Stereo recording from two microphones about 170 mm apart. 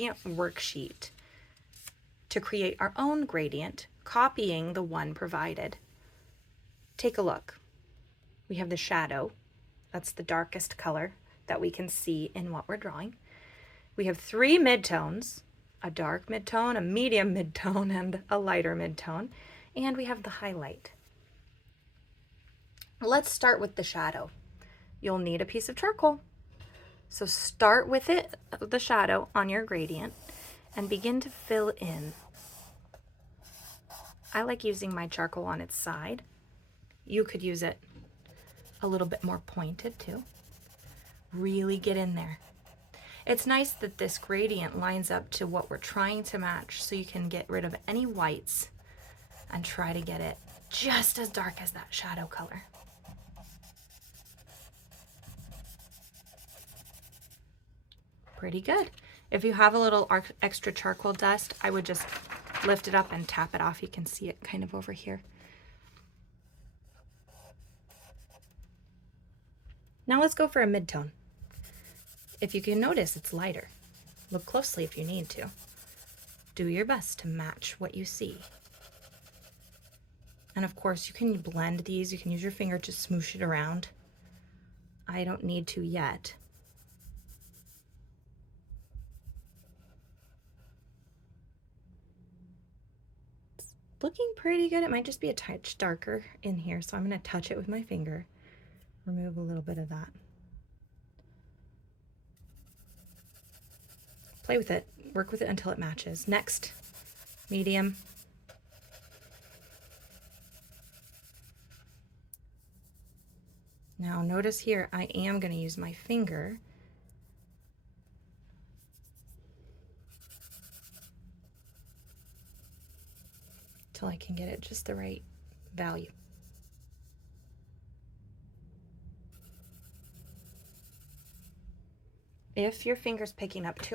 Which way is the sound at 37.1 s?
50° right (ahead or behind).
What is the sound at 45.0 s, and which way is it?
Speech, 90° right.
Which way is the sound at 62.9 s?
90° right.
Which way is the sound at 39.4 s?
90° right.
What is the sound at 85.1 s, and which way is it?
Speech, 60° right (ahead or behind).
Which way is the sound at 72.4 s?
70° right (ahead or behind).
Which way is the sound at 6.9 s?
Centre (ahead or behind).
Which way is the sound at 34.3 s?
5° left (ahead or behind).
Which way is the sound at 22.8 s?
20° left (ahead or behind).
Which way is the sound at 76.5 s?
80° right.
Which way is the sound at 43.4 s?
90° right.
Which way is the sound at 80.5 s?
90° right.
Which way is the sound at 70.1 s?
45° right (ahead or behind).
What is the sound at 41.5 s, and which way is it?
Speech, 90° right.